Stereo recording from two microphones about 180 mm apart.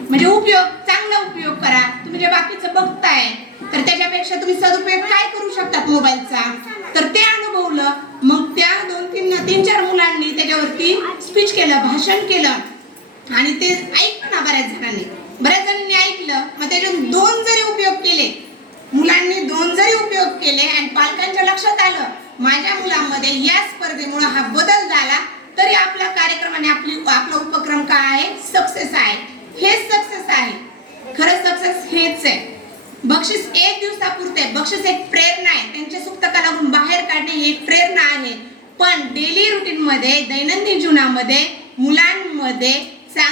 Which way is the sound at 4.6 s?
60° right (ahead or behind).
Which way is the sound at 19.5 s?
60° right (ahead or behind).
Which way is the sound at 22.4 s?
60° right (ahead or behind).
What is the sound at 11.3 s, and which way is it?
A woman's voice, 60° right (ahead or behind).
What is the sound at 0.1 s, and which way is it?
A woman's voice, 60° right (ahead or behind).